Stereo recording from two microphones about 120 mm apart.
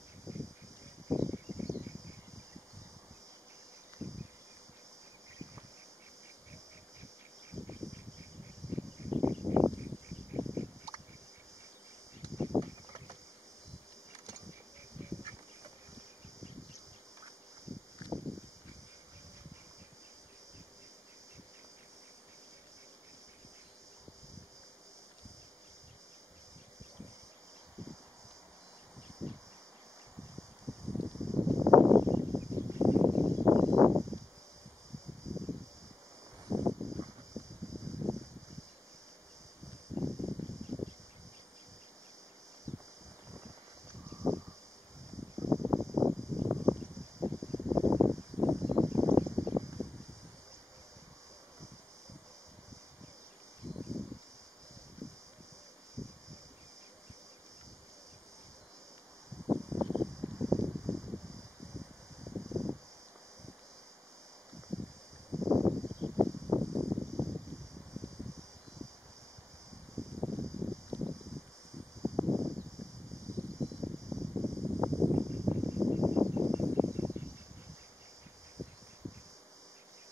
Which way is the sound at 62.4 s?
5° left (ahead or behind).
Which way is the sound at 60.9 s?
20° right (ahead or behind).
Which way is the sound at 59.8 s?
25° right (ahead or behind).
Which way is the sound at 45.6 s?
25° right (ahead or behind).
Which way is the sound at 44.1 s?
25° right (ahead or behind).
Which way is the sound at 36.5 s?
25° right (ahead or behind).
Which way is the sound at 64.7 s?
25° right (ahead or behind).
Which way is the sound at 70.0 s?
25° right (ahead or behind).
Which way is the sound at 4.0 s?
20° right (ahead or behind).